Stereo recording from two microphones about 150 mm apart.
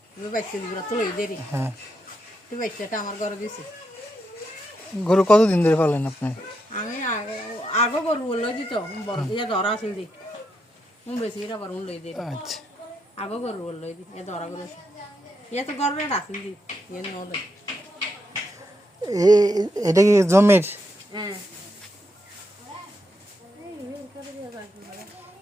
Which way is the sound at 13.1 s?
45° left (ahead or behind).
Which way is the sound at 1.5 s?
15° right (ahead or behind).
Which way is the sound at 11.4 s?
40° left (ahead or behind).